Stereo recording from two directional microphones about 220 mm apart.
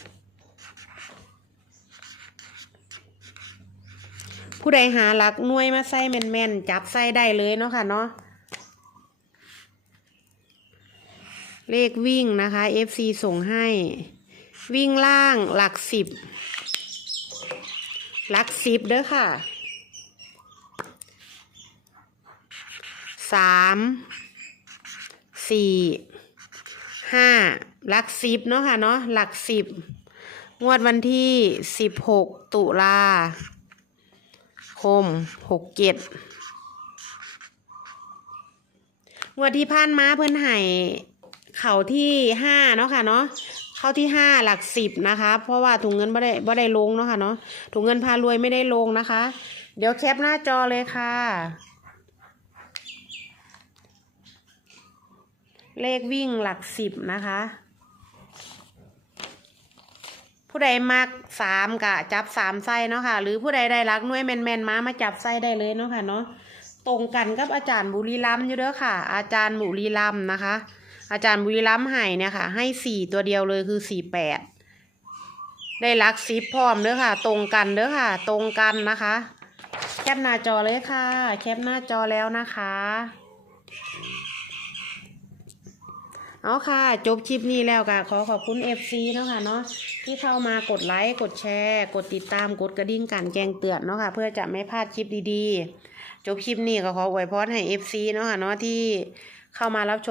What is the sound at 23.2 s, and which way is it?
A woman's voice, 40° left (ahead or behind).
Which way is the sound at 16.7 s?
10° left (ahead or behind).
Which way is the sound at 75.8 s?
Centre (ahead or behind).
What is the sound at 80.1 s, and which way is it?
A woman's voice, 15° left (ahead or behind).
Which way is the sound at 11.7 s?
40° left (ahead or behind).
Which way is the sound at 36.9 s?
20° right (ahead or behind).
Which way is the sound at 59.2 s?
25° left (ahead or behind).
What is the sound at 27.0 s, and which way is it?
A woman's voice, 35° left (ahead or behind).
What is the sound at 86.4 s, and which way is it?
Speech, 20° left (ahead or behind).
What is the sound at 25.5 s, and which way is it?
Speech, 40° left (ahead or behind).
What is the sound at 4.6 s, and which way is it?
Speech, 35° left (ahead or behind).